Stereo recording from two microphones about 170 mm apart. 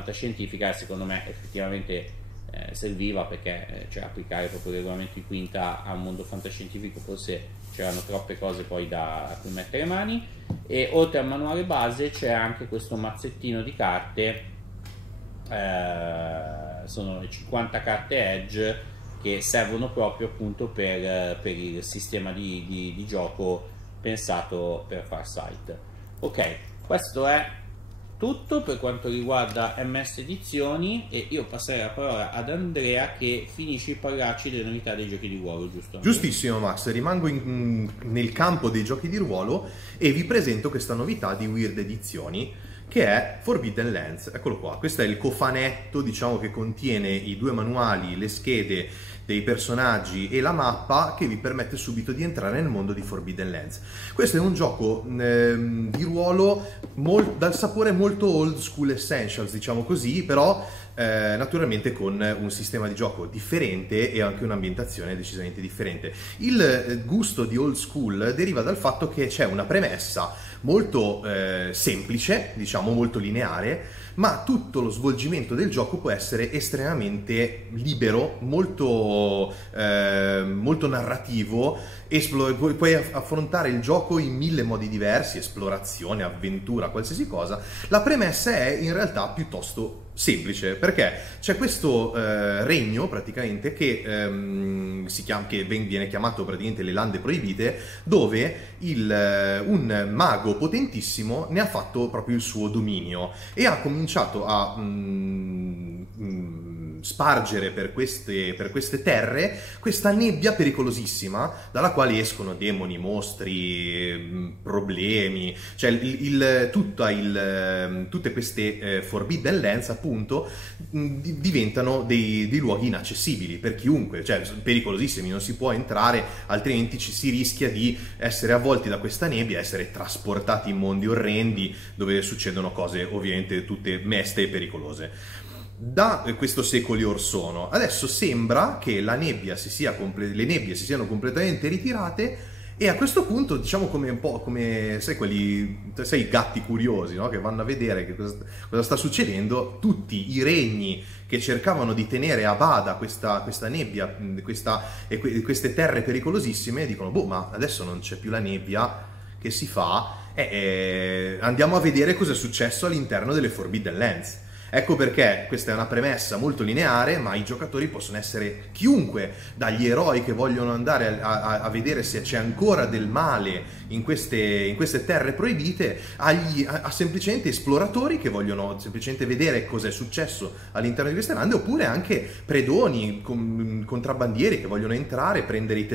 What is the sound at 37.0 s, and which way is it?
Speech, 15° right (ahead or behind).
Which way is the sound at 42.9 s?
5° right (ahead or behind).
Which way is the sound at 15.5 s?
25° left (ahead or behind).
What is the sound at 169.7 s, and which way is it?
Speech, 5° right (ahead or behind).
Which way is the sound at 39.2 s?
Centre (ahead or behind).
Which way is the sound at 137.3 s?
15° right (ahead or behind).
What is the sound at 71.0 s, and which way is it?
Speech, 5° right (ahead or behind).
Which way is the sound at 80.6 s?
15° right (ahead or behind).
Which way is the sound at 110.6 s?
15° right (ahead or behind).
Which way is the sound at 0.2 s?
25° left (ahead or behind).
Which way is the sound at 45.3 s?
15° right (ahead or behind).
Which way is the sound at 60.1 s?
15° right (ahead or behind).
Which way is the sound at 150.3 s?
10° right (ahead or behind).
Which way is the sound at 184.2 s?
5° right (ahead or behind).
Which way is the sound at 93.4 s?
10° right (ahead or behind).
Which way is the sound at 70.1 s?
10° right (ahead or behind).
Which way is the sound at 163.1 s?
10° right (ahead or behind).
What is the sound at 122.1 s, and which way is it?
Speech, 5° right (ahead or behind).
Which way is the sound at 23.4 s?
25° left (ahead or behind).